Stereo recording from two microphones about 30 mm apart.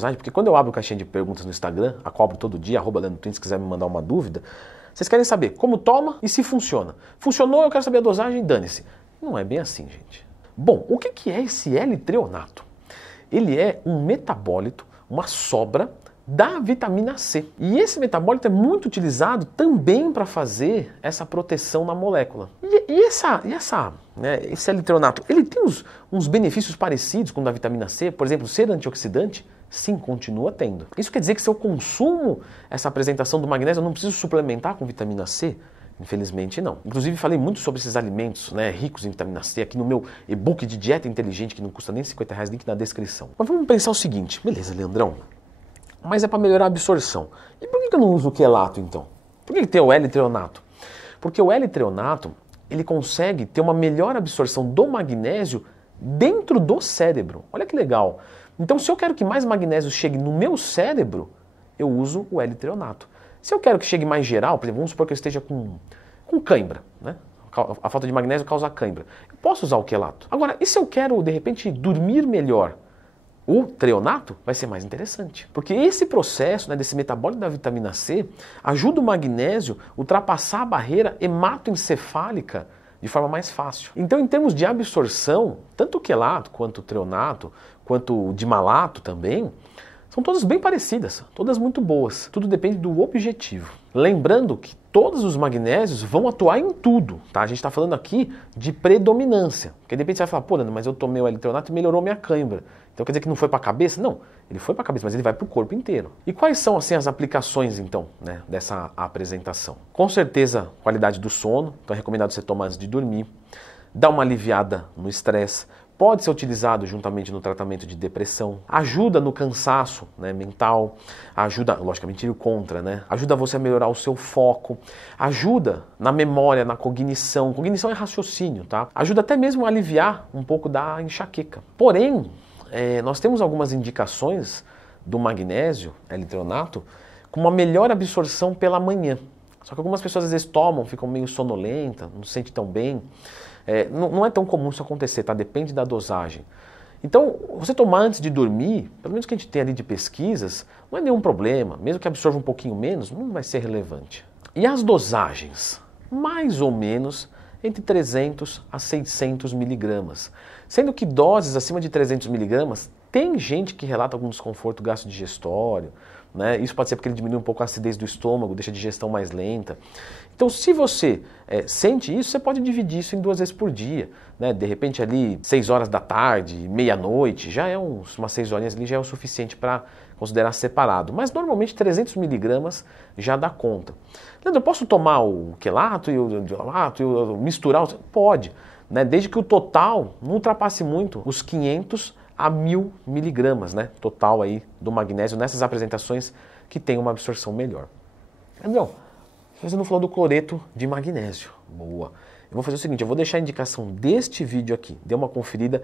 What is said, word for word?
Porque quando eu abro caixinha de perguntas no Instagram, a cobro todo dia, arroba Leandro Twin, se quiser me mandar uma dúvida, vocês querem saber como toma e se funciona. Funcionou, eu quero saber a dosagem, dane-se. Não é bem assim, gente. Bom, o que é esse L-treonato? Ele é um metabólito, uma sobra da vitamina C. E esse metabólito é muito utilizado também para fazer essa proteção na molécula. E, e, essa, e essa, né, esse L-treonato, ele tem uns, uns benefícios parecidos com o da vitamina C, por exemplo, ser antioxidante? Sim, continua tendo. Isso quer dizer que se eu consumo essa apresentação do magnésio, eu não preciso suplementar com vitamina C? Infelizmente não. Inclusive falei muito sobre esses alimentos, né, ricos em vitamina C aqui no meu e-book de dieta inteligente, que não custa nem cinquenta reais, link na descrição. Mas vamos pensar o seguinte, beleza, Leandrão, mas é para melhorar a absorção. E por que eu não uso o quelato então? Por que tem o L-treonato? Porque o L-treonato, ele consegue ter uma melhor absorção do magnésio dentro do cérebro. Olha que legal. Então, se eu quero que mais magnésio chegue no meu cérebro, eu uso o L-treonato. Se eu quero que chegue mais geral, por exemplo, vamos supor que eu esteja com, com cãibra, né? A falta de magnésio causa cãibra. Eu posso usar o quelato. Agora, e se eu quero, de repente, dormir melhor? O treonato vai ser mais interessante. Porque esse processo, né, desse metabólito da vitamina C ajuda o magnésio a ultrapassar a barreira hematoencefálica de forma mais fácil. Então, em termos de absorção, tanto o quelato, quanto o treonato, quanto o dimalato também, são todas bem parecidas, todas muito boas. Tudo depende do objetivo. Lembrando que todos os magnésios vão atuar em tudo, tá? A gente está falando aqui de predominância. Porque de repente você vai falar, pô, Leandro, mas eu tomei o L-treonato e melhorou minha cãibra. Então quer dizer que não foi para a cabeça? Não, ele foi para a cabeça, mas ele vai para o corpo inteiro. E quais são assim as aplicações então, né, dessa apresentação? Com certeza, qualidade do sono, então é recomendado você tomar antes de dormir, dá uma aliviada no estresse, pode ser utilizado juntamente no tratamento de depressão, ajuda no cansaço, né, mental, ajuda, logicamente, ir contra, né? Ajuda você a melhorar o seu foco, ajuda na memória, na cognição, cognição é raciocínio, tá? Ajuda até mesmo a aliviar um pouco da enxaqueca. Porém, É, nós temos algumas indicações do magnésio, L-treonato, com uma melhor absorção pela manhã. Só que algumas pessoas às vezes tomam, ficam meio sonolentas, não se sente tão bem. É, não, não é tão comum isso acontecer, tá? Depende da dosagem. Então, você tomar antes de dormir, pelo menos que a gente tem ali de pesquisas, não é nenhum problema. Mesmo que absorva um pouquinho menos, não vai ser relevante. E as dosagens? Mais ou menos entre trezentos a seiscentos miligramas. Sendo que doses acima de trezentos miligramas, tem gente que relata algum desconforto gastro-digestório, né? Isso pode ser porque ele diminui um pouco a acidez do estômago, deixa a digestão mais lenta. Então, se você é, sente isso, você pode dividir isso em duas vezes por dia, né? De repente ali, seis horas da tarde, meia-noite, já é uns, umas seis horinhas ali, já é o suficiente para considerar separado. Mas normalmente trezentos miligramas já dá conta. Leandro, eu posso tomar o quelato e o dimalato e o misturar? Pode, né? Desde que o total não ultrapasse muito os quinhentos a mil miligramas, né? Total aí do magnésio nessas apresentações que tem uma absorção melhor. Leandro, você não falou do cloreto de magnésio. Boa. Eu vou fazer o seguinte, eu vou deixar a indicação deste vídeo aqui. Dê uma conferida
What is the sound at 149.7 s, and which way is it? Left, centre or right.
Speech, right.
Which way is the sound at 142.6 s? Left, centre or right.
Centre.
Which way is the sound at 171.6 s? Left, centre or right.
Right.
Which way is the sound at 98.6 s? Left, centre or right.
Right.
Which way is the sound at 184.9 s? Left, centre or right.
Left.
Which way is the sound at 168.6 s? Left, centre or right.
Left.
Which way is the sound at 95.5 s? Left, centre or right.
Right.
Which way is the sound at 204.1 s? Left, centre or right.
Left.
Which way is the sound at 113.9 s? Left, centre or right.
Centre.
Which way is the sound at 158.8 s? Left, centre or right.
Right.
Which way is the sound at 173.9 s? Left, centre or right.
Left.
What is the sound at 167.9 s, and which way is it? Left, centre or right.
Speech, left.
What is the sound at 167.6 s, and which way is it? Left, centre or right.
Speech, right.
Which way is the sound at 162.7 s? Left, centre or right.
Left.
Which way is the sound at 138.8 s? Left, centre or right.
Left.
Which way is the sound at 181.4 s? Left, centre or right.
Centre.